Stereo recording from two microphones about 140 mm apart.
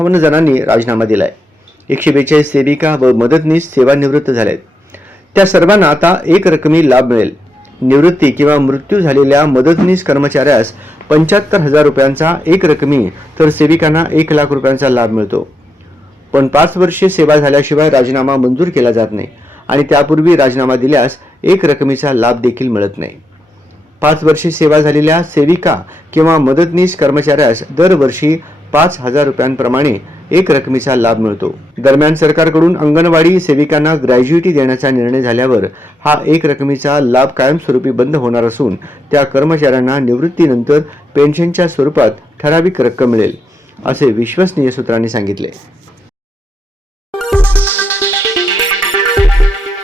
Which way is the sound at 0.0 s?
15° right (ahead or behind).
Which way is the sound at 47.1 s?
10° left (ahead or behind).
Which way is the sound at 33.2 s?
15° right (ahead or behind).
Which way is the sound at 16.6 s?
15° right (ahead or behind).